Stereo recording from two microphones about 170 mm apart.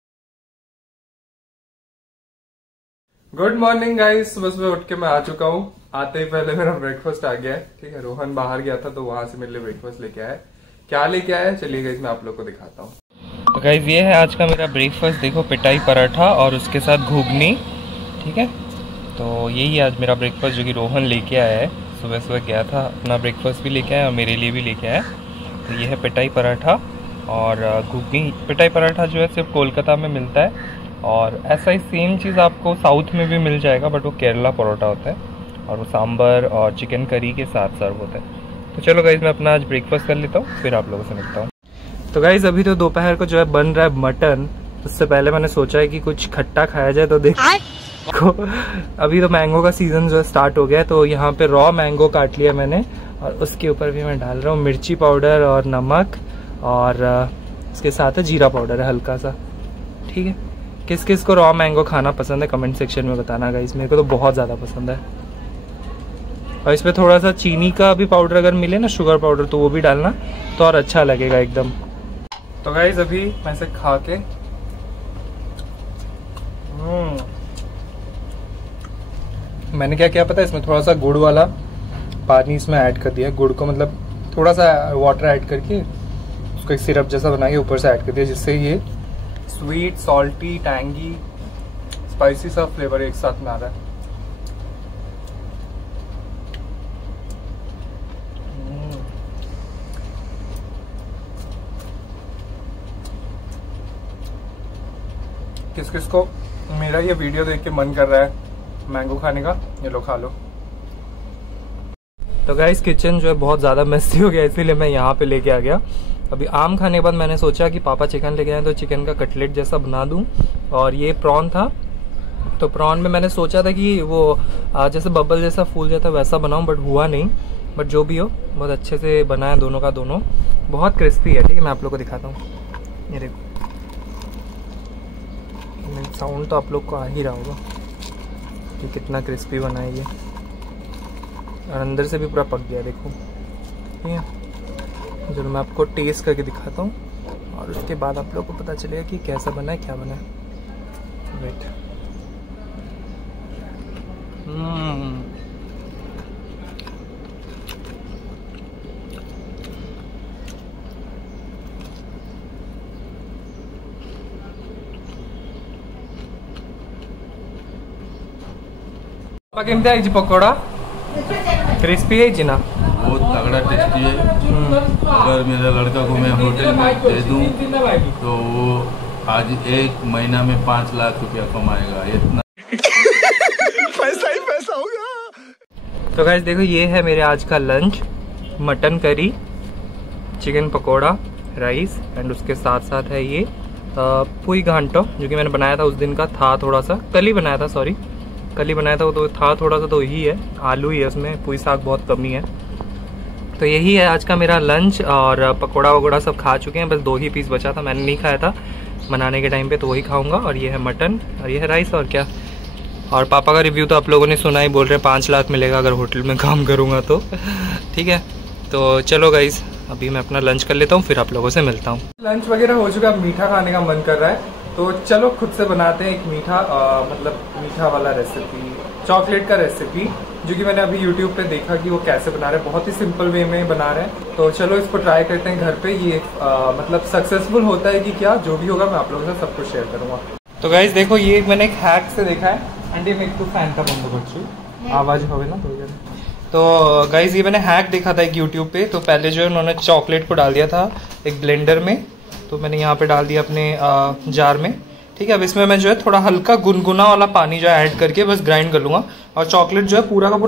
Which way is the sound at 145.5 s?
15° right (ahead or behind).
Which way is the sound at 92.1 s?
5° left (ahead or behind).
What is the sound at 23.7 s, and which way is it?
Speech, 5° right (ahead or behind).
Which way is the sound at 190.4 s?
5° left (ahead or behind).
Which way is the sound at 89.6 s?
15° left (ahead or behind).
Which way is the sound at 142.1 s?
20° right (ahead or behind).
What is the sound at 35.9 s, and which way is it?
Speech, centre (ahead or behind).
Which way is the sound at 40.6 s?
5° left (ahead or behind).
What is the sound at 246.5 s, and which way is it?
A woman's voice, 20° right (ahead or behind).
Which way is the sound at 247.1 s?
5° right (ahead or behind).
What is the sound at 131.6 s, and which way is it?
Speech, 10° right (ahead or behind).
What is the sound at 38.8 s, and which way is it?
Speech, 5° right (ahead or behind).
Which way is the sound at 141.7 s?
20° right (ahead or behind).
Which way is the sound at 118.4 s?
15° left (ahead or behind).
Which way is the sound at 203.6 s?
5° left (ahead or behind).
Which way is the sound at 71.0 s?
15° left (ahead or behind).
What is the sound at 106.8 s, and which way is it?
Speech, 20° left (ahead or behind).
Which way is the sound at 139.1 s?
20° right (ahead or behind).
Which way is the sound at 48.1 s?
10° right (ahead or behind).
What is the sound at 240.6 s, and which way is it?
Speech, 5° right (ahead or behind).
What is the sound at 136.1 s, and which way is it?
Speech, 15° right (ahead or behind).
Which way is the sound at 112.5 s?
15° left (ahead or behind).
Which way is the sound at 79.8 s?
5° left (ahead or behind).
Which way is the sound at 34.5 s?
20° right (ahead or behind).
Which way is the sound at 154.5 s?
15° right (ahead or behind).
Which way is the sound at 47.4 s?
Centre (ahead or behind).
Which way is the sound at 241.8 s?
20° right (ahead or behind).